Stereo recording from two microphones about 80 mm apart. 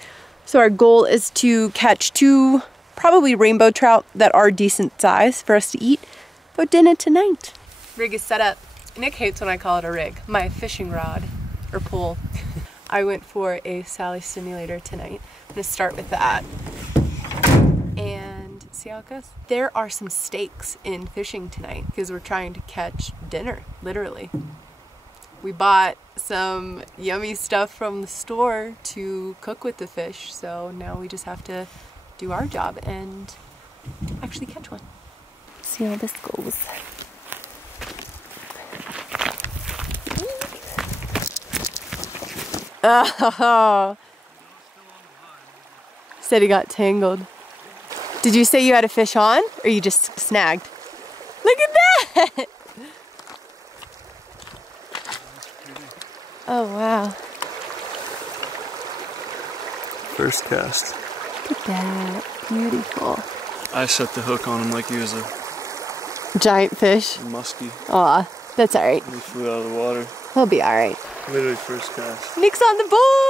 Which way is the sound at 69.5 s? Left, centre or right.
Centre.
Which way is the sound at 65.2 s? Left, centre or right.
Right.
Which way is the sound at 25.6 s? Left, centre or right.
Centre.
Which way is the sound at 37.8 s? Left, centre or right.
Centre.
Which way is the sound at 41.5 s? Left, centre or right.
Centre.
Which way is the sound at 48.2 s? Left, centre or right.
Centre.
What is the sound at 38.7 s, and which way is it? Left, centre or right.
Walk, centre.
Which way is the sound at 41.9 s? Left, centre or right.
Centre.